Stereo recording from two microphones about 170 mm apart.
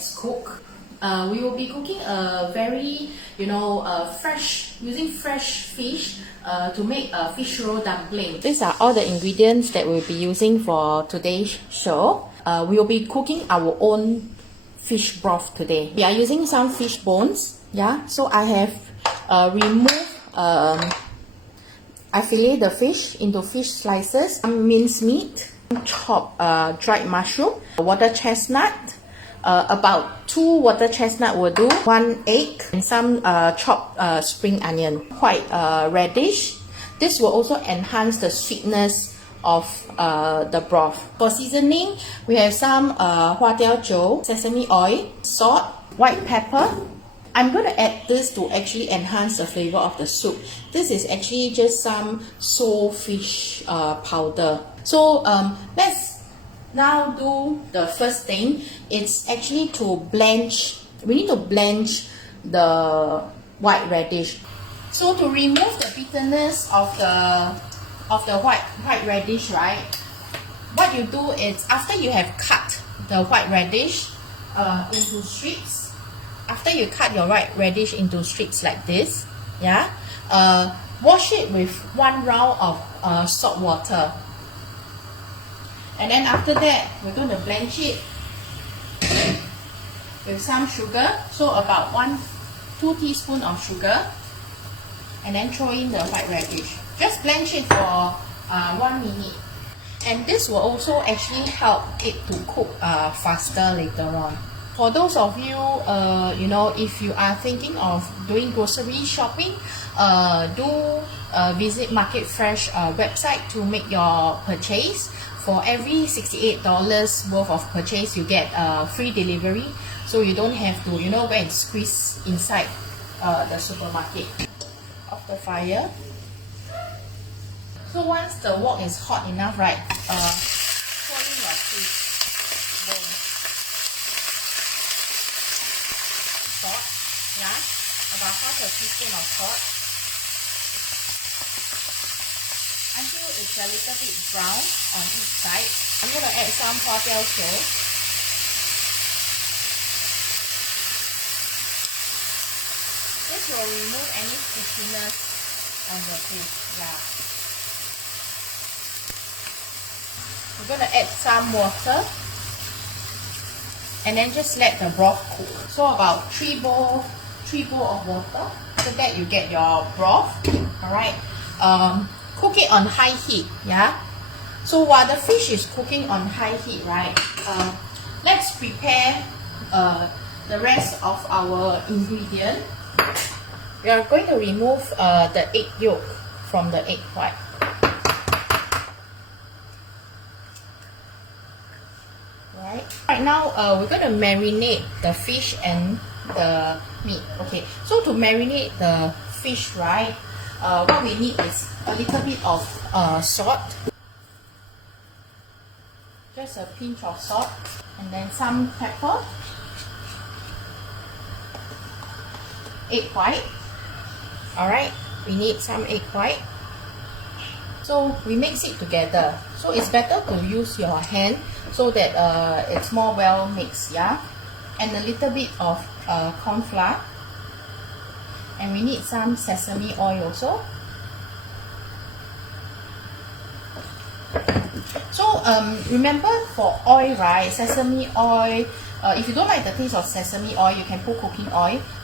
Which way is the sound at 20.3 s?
25° right (ahead or behind).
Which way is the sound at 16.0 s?
35° right (ahead or behind).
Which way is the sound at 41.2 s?
30° left (ahead or behind).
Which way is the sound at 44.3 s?
35° left (ahead or behind).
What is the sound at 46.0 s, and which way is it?
A woman's voice, 10° left (ahead or behind).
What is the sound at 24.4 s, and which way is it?
A woman's voice, 15° left (ahead or behind).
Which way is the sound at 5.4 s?
10° right (ahead or behind).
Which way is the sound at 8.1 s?
10° right (ahead or behind).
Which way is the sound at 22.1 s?
20° right (ahead or behind).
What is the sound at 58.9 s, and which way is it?
A woman's voice, 40° left (ahead or behind).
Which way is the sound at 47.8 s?
30° left (ahead or behind).